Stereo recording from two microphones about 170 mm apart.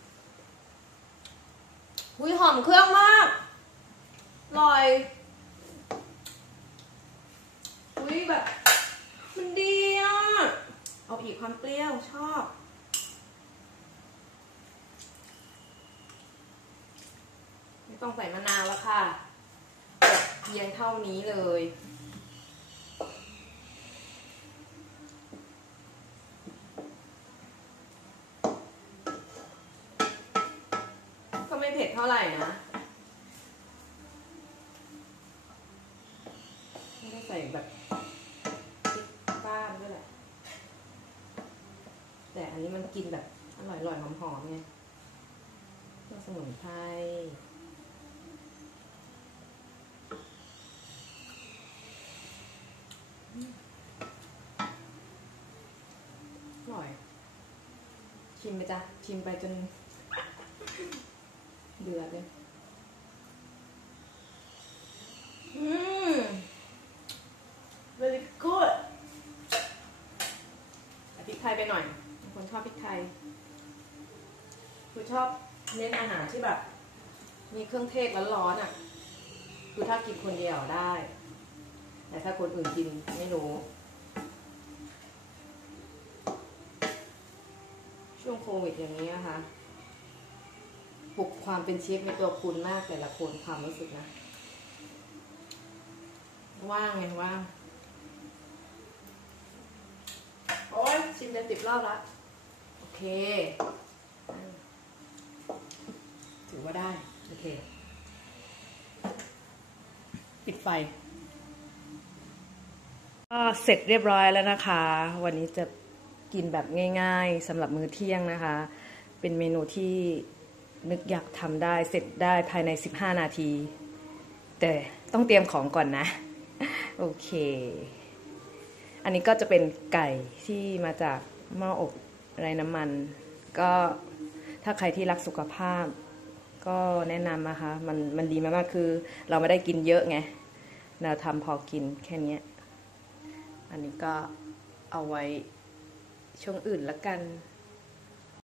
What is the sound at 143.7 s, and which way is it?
A man's voice, centre (ahead or behind).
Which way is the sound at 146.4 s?
Centre (ahead or behind).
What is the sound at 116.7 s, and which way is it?
A woman's voice, centre (ahead or behind).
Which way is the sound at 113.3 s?
5° left (ahead or behind).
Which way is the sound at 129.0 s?
Centre (ahead or behind).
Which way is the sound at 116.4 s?
15° right (ahead or behind).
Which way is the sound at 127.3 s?
5° right (ahead or behind).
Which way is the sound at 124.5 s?
5° left (ahead or behind).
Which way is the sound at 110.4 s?
40° left (ahead or behind).